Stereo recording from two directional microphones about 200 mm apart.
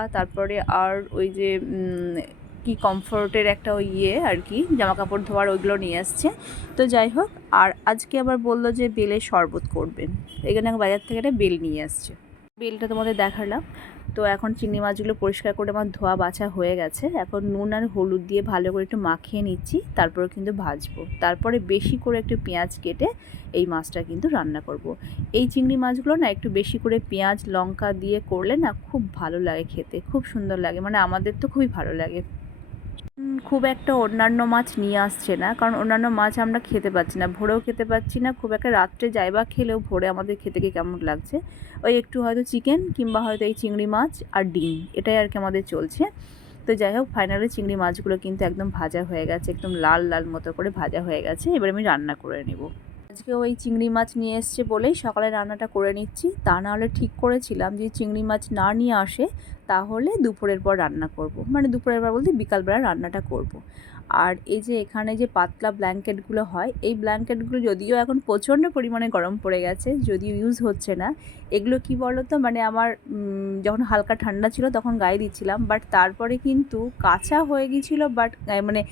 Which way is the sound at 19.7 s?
20° left (ahead or behind).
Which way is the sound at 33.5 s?
15° left (ahead or behind).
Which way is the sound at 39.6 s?
15° left (ahead or behind).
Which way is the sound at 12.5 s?
25° left (ahead or behind).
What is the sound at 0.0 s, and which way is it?
Speech, 5° left (ahead or behind).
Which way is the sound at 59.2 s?
20° left (ahead or behind).